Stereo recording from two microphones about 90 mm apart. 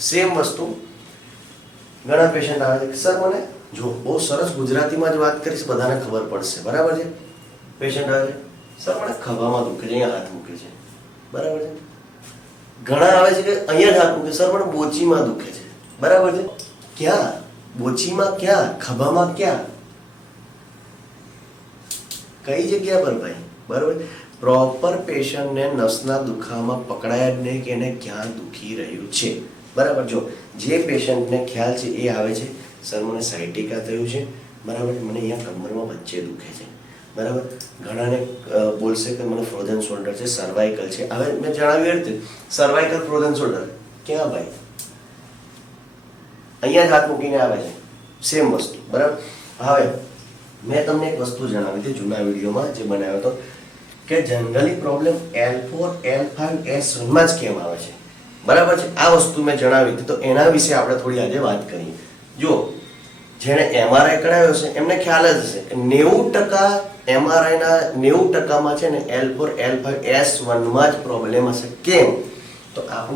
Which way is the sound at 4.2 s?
Centre (ahead or behind).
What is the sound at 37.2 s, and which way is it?
A man's voice, 5° left (ahead or behind).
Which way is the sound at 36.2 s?
15° left (ahead or behind).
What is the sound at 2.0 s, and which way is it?
A man's voice, 15° left (ahead or behind).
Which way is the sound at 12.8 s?
5° left (ahead or behind).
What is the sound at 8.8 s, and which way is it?
A man's voice, centre (ahead or behind).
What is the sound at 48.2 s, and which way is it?
Speech, centre (ahead or behind).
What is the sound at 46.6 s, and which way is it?
A man's voice, 10° left (ahead or behind).